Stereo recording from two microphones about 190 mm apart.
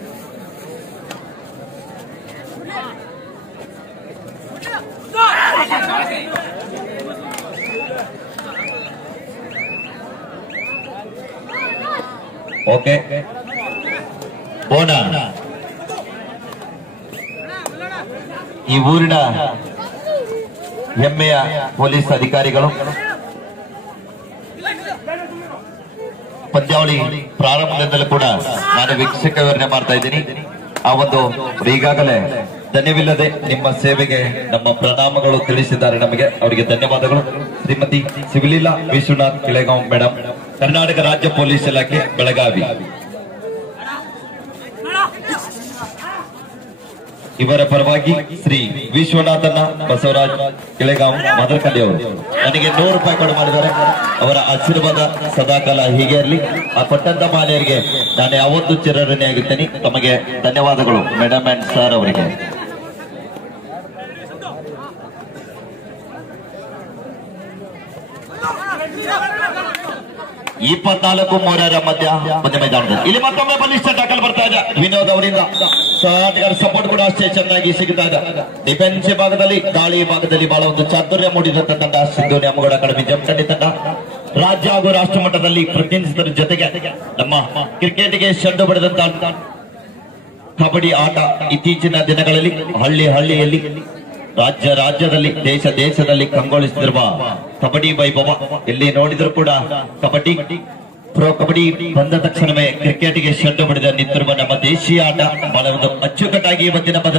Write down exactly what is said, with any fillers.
Okay. Bona. ಈ ಊರಿನ ಹೆಮ್ಮೆಯ ಪೊಲೀಸ್ ಅಧಿಕಾರಿಗಳು ಪಂದ್ಯಾವಳಿ ಪ್ರಾರಂಭದಿಂದಲೂ ಕೂಡ ನಾನು ವೀಕ್ಷಕ ವಿವರಣೆ ಮಾಡ್ತಾ ಇದ್ದೀನಿ. ಆ ಒಂದು ಈಗಾಗಲೇ ಧನ್ಯವಿಲ್ಲದೆ ನಿಮ್ಮ ಸೇವೆಗೆ ನಮ್ಮ ಪ್ರಣಾಮಗಳು ತಿಳಿಸಿದ್ದಾರೆ. ನಮಗೆ ಅವರಿಗೆ ಧನ್ಯವಾದಗಳು. ಶ್ರೀಮತಿ ಶಿವಲೀಲಾ ವಿಶ್ವನಾಥ್ ಕಿಳೆಗಾಂವ್ ಮೇಡಮ್, ಕರ್ನಾಟಕ ರಾಜ್ಯ ಪೊಲೀಸ್ ಇಲಾಖೆ ಬೆಳಗಾವಿ. ಇವರ ಪರವಾಗಿ ಶ್ರೀ ವಿಶ್ವನಾಥನ ಬಸವರಾಜ್ ಕಿಳೆಗಾಂವ್ ಮದರ್ಕಂಡಿ ಅವರು ನನಗೆ ನೂರು ರೂಪಾಯಿ ಕೊಡು ಮಾಡಿದ್ದಾರೆ. ಅವರ ಆಶೀರ್ವಾದ ಸದಾಕಾಲ ಹೀಗೆ ಇರಲಿ. ಆ ಕೊಟ್ಟಂತ ಮಾನ್ಯರಿಗೆ ನಾನು ಯಾವತ್ತೂ ಚಿರಋಣಿಯಾಗಿದ್ದೇನೆ. ತಮಗೆ ಧನ್ಯವಾದಗಳು ಮೇಡಮ್ ಅಂಡ್ ಸರ್ ಅವರಿಗೆ. ಇಪ್ಪತ್ನಾಲ್ಕು ಮೂರರ ಮಧ್ಯ ಮಧ್ಯ ಮೈದಾನದಲ್ಲಿ ಇಲ್ಲಿ ಮತ್ತೊಮ್ಮೆ ಬಲಿಷ್ಠ ಟಾಕಲ್ ಬರ್ತಾ ಇದೆ ವಿನೋದ್ ಅವರಿಂದ. ಆಟಗಾರ ಸಪೋರ್ಟ್ ಕೂಡ ಅಷ್ಟೇ ಚೆನ್ನಾಗಿ ಸಿಗ್ತಾ ಇದೆ. ಡಿಫೆನ್ಸಿವ್ ಭಾಗದಲ್ಲಿ ದಾಳಿ ಭಾಗದಲ್ಲಿ ಬಹಳ ಒಂದು ಚಾತುರ್ಯ ಮೂಡಿದಂತ ತಂಡ ಸಿಂಧು ನ್ಯಾಮಗೌಡ ಅಕಾಡೆಮಿ ಜಮಖಂಡಿ ತಂಡ. ರಾಜ್ಯ ಹಾಗೂ ರಾಷ್ಟ್ರ ಮಟ್ಟದಲ್ಲಿ ಪ್ರತಿನಿಧಿಸಿದ ಜೊತೆಗೆ ನಮ್ಮ ಕ್ರಿಕೆಟ್ಗೆ ಶೆಡ್ಡು ಬಡಿದಂತ ಕಬಡ್ಡಿ ಆಟ ಇತ್ತೀಚಿನ ದಿನಗಳಲ್ಲಿ ಹಳ್ಳಿ ಹಳ್ಳಿಯಲ್ಲಿ ರಾಜ್ಯ ರಾಜ್ಯದಲ್ಲಿ ದೇಶ ದೇಶದಲ್ಲಿ ಕಂಗೊಳಿಸುತ್ತಿರುವ ಕಬಡ್ಡಿ ವೈಭವ. ಎಲ್ಲಿ ನೋಡಿದ್ರು ಕೂಡ ಕಬಡ್ಡಿ ಪ್ರೋ ಕಬಡ್ಡಿ ಬಂದ ತಕ್ಷಣವೇ ಕ್ರಿಕೆಟ್ಗೆ ಶೆಡ್ಡು ಬಡಿದ ನಿಂತಿರುವ ನಮ್ಮ ದೇಶೀಯ ಆಟ ಬಹಳ ಒಂದು ಅಚ್ಚುಕಟ್ಟಾಗಿ ಇವತ್ತಿನ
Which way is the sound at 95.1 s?
Centre (ahead or behind).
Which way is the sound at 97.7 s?
Centre (ahead or behind).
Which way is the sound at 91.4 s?
Centre (ahead or behind).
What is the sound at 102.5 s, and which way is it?
A man's voice, centre (ahead or behind).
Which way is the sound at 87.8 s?
Centre (ahead or behind).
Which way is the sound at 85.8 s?
10° left (ahead or behind).